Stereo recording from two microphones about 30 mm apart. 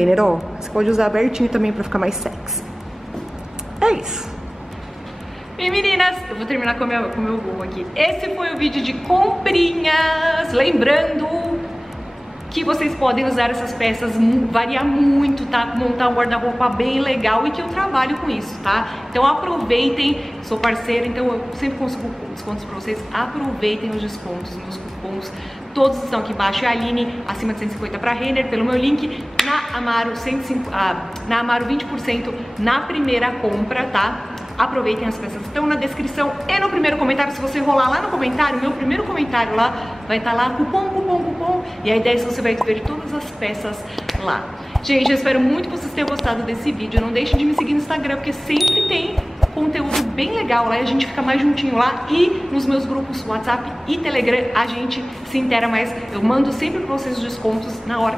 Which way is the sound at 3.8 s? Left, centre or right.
Right.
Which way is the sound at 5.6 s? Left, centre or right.
Centre.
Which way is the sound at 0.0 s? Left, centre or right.
Centre.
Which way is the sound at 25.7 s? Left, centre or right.
Centre.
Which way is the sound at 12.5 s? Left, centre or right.
Centre.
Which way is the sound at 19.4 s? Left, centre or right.
Centre.